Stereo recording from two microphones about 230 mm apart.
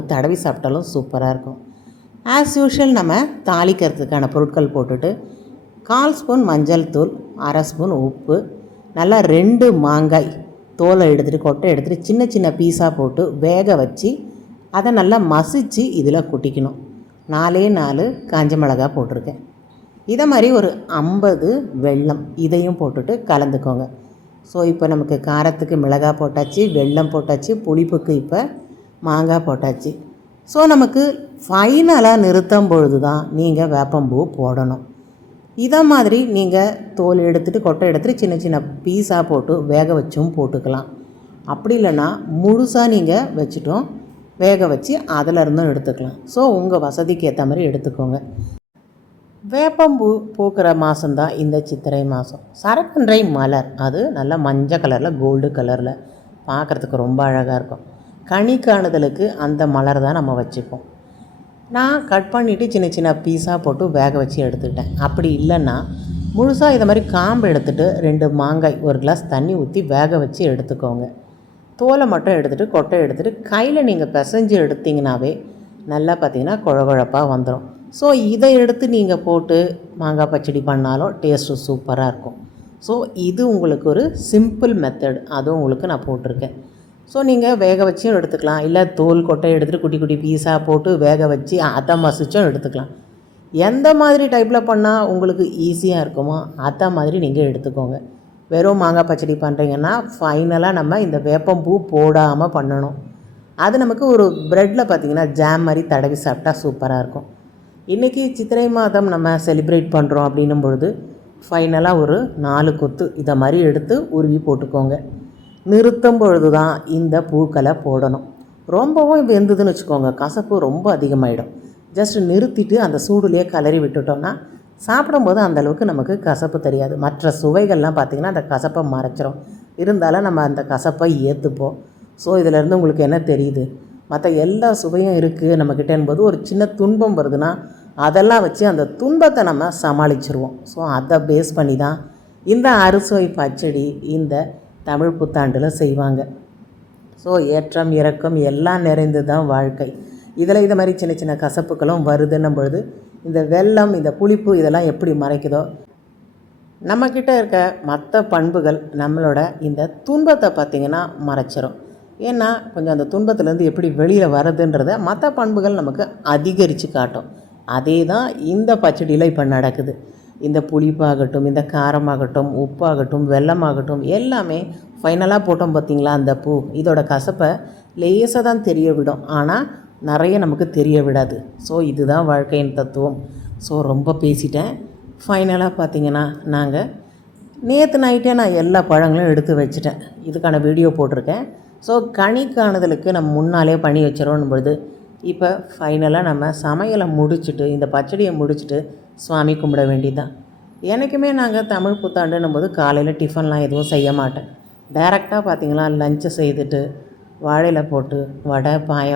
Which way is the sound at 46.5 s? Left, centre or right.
Centre.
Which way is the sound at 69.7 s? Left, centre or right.
Centre.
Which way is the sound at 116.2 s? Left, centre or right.
Centre.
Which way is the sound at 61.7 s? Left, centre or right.
Left.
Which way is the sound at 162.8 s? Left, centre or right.
Centre.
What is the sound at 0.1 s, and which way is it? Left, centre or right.
A woman's voice, centre.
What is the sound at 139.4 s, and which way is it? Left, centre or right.
Speech, centre.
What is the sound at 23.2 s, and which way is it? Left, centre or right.
A woman's voice, centre.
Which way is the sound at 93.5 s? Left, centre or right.
Centre.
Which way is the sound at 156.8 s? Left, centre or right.
Centre.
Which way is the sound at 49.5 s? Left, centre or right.
Centre.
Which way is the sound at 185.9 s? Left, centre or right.
Centre.